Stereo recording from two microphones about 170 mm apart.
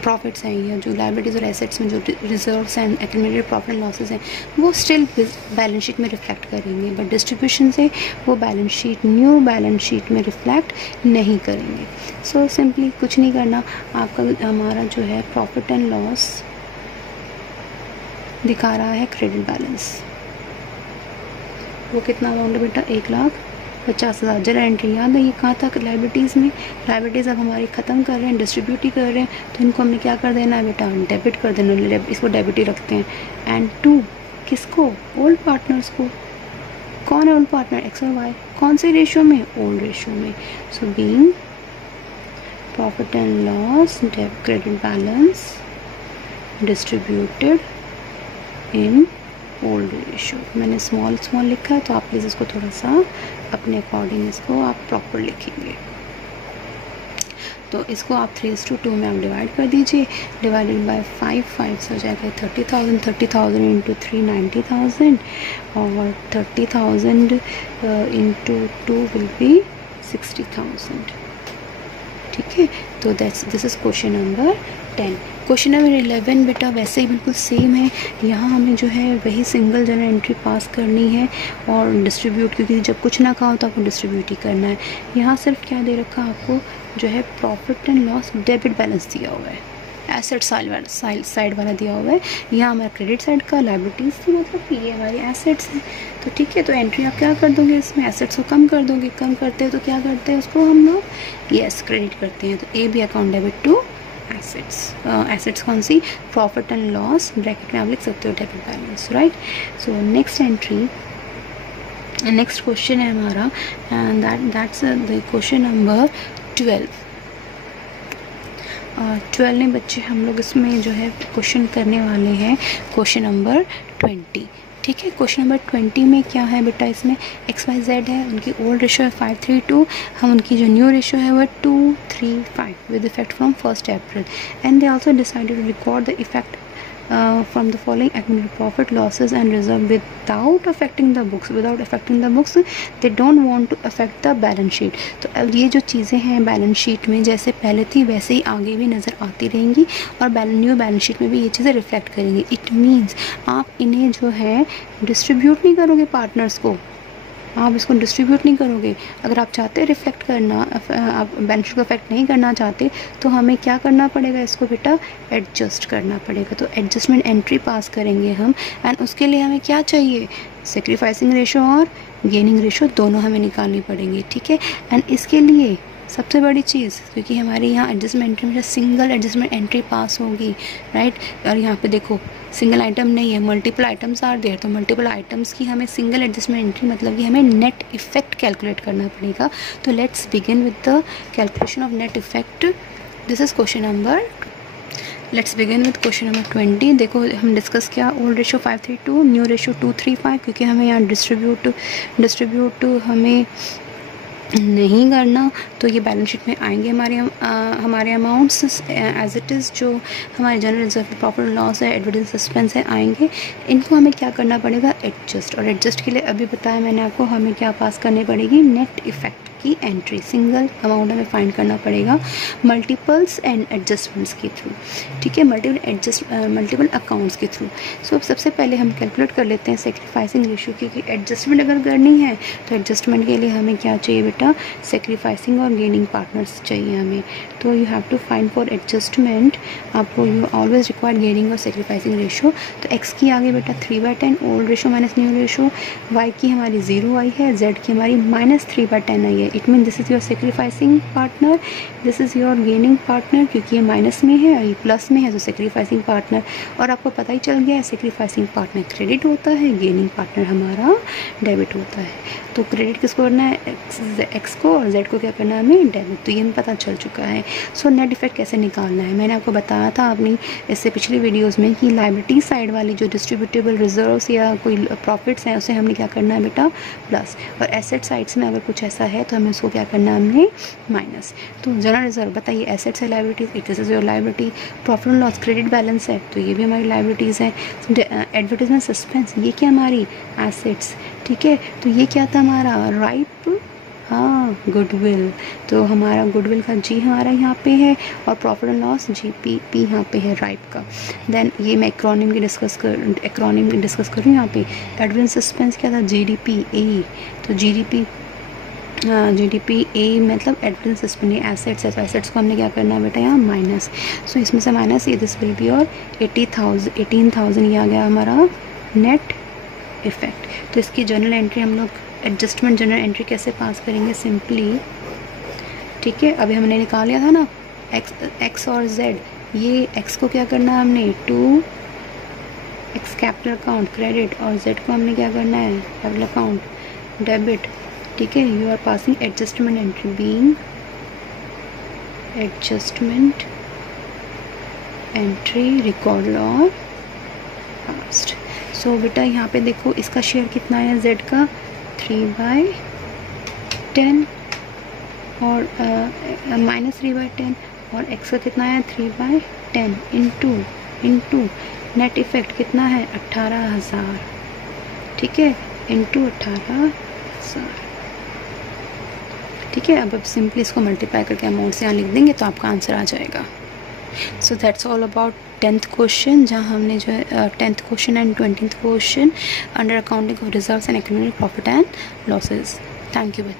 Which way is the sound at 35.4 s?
60° left (ahead or behind).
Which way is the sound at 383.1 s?
70° left (ahead or behind).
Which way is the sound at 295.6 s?
65° left (ahead or behind).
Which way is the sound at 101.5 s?
75° left (ahead or behind).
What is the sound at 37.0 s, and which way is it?
Speech, 65° left (ahead or behind).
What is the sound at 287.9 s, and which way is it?
Speech, 65° left (ahead or behind).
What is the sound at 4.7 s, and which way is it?
Speech, 65° left (ahead or behind).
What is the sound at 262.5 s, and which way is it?
Speech, 65° left (ahead or behind).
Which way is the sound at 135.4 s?
85° left.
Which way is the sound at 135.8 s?
75° left (ahead or behind).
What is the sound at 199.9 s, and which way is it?
Speech, 80° left.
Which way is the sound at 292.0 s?
70° left (ahead or behind).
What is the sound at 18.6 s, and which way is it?
Speech, 65° left (ahead or behind).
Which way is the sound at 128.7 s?
80° left.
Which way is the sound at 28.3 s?
60° left (ahead or behind).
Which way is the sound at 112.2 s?
65° left (ahead or behind).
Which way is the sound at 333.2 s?
65° left (ahead or behind).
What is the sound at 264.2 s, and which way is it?
Speech, 65° left (ahead or behind).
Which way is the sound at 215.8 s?
70° left (ahead or behind).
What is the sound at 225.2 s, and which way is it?
Speech, 65° left (ahead or behind).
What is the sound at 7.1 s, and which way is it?
Speech, 65° left (ahead or behind).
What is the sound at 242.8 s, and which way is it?
Speech, 70° left (ahead or behind).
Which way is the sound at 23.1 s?
60° left (ahead or behind).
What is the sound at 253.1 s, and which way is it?
Speech, 65° left (ahead or behind).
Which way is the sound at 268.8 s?
70° left (ahead or behind).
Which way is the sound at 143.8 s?
70° left (ahead or behind).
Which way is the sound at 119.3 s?
65° left (ahead or behind).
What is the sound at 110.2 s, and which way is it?
Speech, 60° left (ahead or behind).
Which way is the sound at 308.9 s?
65° left (ahead or behind).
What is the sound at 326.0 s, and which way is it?
Speech, 65° left (ahead or behind).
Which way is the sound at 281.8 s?
70° left (ahead or behind).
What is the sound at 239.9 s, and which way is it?
Speech, 65° left (ahead or behind).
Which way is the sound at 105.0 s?
75° left (ahead or behind).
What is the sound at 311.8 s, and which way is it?
Speech, 65° left (ahead or behind).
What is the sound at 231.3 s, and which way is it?
Speech, 70° left (ahead or behind).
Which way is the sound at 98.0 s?
75° left (ahead or behind).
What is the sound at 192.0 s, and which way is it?
Speech, 70° left (ahead or behind).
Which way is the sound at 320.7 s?
60° left (ahead or behind).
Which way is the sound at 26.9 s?
65° left (ahead or behind).